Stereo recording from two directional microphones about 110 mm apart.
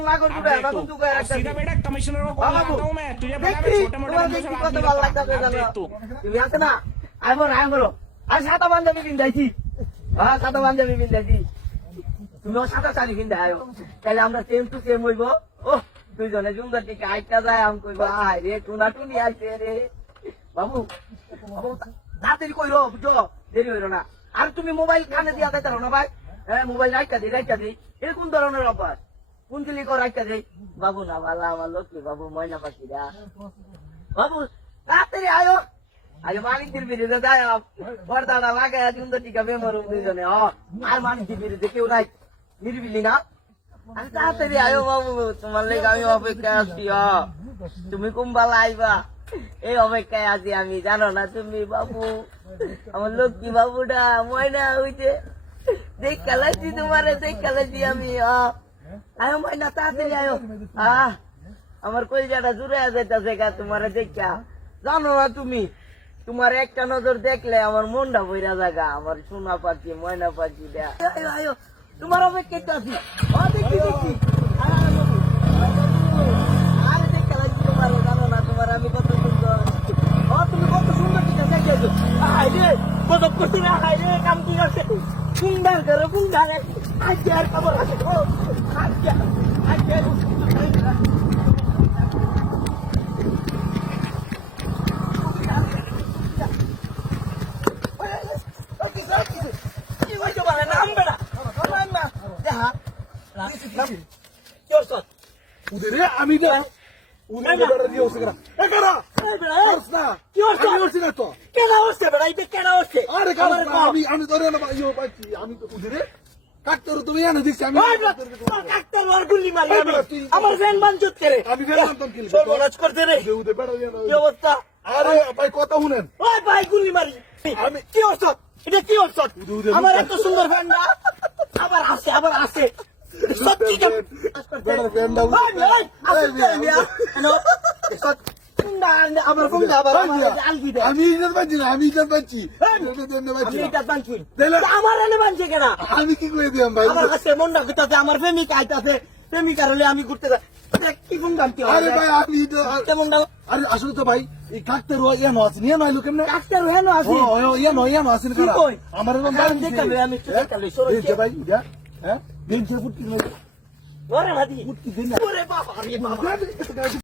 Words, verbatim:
commissioner को call लगाता हूं मैं, तुझे पता है छोटे मोटे बंदों से बात नहीं करता तू याद ना आय बोल आय बोलो आज साता पांजाबी पिंधाইছি हां साता पांजाबी पिंधाইছি তুমিও সাতা শাড়ি পিন্ধে আয়ো তাহলে আমরা সেম টু সেম হইব ও দুইজনে জুমদার দিকে আইটা যায় আম কইবা আয় রে টুনা টুনি আইছে রে বাবু বাবু তাড়াতাড়ি কইরো বুঝো দেরি হইরো না আর তুমি মোবাইল কানে দিয়া দাইতারো না ভাই হ্যাঁ মোবাইল রাইটা দি রাইটা দি এ কোন ধরনের অভ্যাস কুঞ্জলি কো রাইটা দেই বাবু না বালা আমার লক্ষ্মী বাবু ময়না পাখিরা বাবু তাড়াতাড়ি আয়ো আজ মানিকদের বিরুদ্ধে যায় পর্দাটা লাগায় জুমদার দিকে বেমরুম দুইজনে ও আর মানিকদের বিরুদ্ধে কেউ নাই নির্বিলি না আমি তাড়াতাড়ি আয়ো বাবু তোমার লেগে আমি অপেক্ষায় আছি তুমি কুম্বালা আইবা এই অপেক্ষায় আছি আমি জানো না তুমি বাবু আমার লক্ষ্মী বাবুটা ময়না হইছে দেখ খেলাইছি তোমারে দেখ খেলাইছি আমি আয়ো ময়না তাড়াতাড়ি আয়ো আহ আমার কলিজাটা জুড়ে যাইতেছে গা তোমারে দেখা জানো না তুমি তোমার একটা নজর দেখলে আমার মনটা বইরা জায়গা আমার সোনা পাচ্ছি ময়না পাচ্ছি আয়ো আয়ো তোমার অপেক্ষায় আছি দেখি দেখি আরে দেখ খেলাইছি তোমারে জানো না তোমার আমি কত সুন্দর ও তুমি কত সুন্দর ঠিক আছে দেখো আরে কত কষ্ট না আরে কাম কি আছে সুন্দর করে সুন্দর আজকে আর খবর আছে ও আজকে আজকে আমি তুমি এনে দিচ্ছি আমি গুল্লি মারি আমার ফ্যান বাঞ্চত করে আমি করতে রে কি অবস্থা আরে ভাই কথা শুনেন ওই ভাই গুল্লি মারি আমি কি অবস্থা এটা কি অবস্থা আমার এত সুন্দর ফ্যানটা আবার আসে আবার আসে সত্যি আমার ফোনটা আবার আমি ইজ্জত পাচ্ছি না আমি ইজ্জত পাচ্ছি আমার এনে বানছে কেনা আমি কি করে দিলাম ভাই আমার কাছে মনটা ঘুরতেছে আমার প্রেমিক আইতাছে প্রেমিকার হলে আমি ঘুরতে কি ফোন বানতে আরে ভাই আমি কেমন না আরে আসলে তো ভাই এই কাকতে রো ইয়া নো আছে নিয়া নইলো কেমনে কাকতে রো হেনো আছে ও ইয়া নো ইয়া নো আছে না আমার নাম বান দেখাবে আমি দেখালে সরো ভাই যা হ্যাঁ দিন ফুটকি ওরে ভাদি ফুটকি দিন ওরে বাবা আরে বাবা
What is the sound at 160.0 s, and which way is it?
Speech, 30° left (ahead or behind).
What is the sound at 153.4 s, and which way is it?
Speech, 45° left (ahead or behind).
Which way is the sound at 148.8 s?
35° left (ahead or behind).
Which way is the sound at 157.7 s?
45° left (ahead or behind).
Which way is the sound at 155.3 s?
30° left (ahead or behind).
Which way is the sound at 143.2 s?
30° left (ahead or behind).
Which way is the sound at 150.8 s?
35° left (ahead or behind).